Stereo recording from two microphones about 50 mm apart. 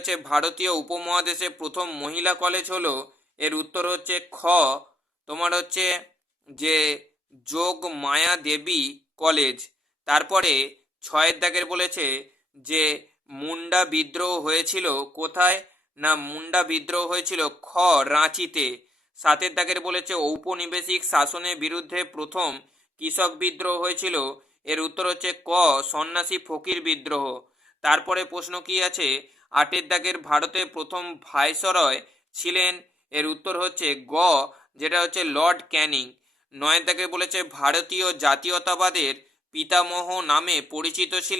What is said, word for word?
হচ্ছে ভারতীয় উপমহাদেশে প্রথম মহিলা কলেজ হলো, এর উত্তর হচ্ছে খ তোমার হচ্ছে যে যোগ মায়া দেবী কলেজ। তারপরে ছয়ের দাগের বলেছে যে মুন্ডা বিদ্রোহ হয়েছিল কোথায়, না মুন্ডা বিদ্রোহ হয়েছিল খ রাঁচিতে। সাতের দাগের বলেছে ঔপনিবেশিক শাসনের বিরুদ্ধে প্রথম কৃষক বিদ্রোহ হয়েছিল, এর উত্তর হচ্ছে ক সন্ন্যাসী ফকির বিদ্রোহ। তারপরে প্রশ্ন কি আছে, আটের দাগের ভারতের প্রথম ভাইসরয় ছিলেন, এর উত্তর হচ্ছে গ যেটা হচ্ছে লর্ড ক্যানিং। নয়ের দাগের বলেছে ভারতীয় জাতীয়তাবাদের পিতামহ নামে পরিচিত ছিলেন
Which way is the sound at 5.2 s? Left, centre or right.
Centre.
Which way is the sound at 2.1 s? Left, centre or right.
Right.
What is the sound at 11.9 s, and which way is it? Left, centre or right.
Speech, right.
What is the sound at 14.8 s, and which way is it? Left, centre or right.
Speech, right.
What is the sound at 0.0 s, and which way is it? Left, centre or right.
Speech, centre.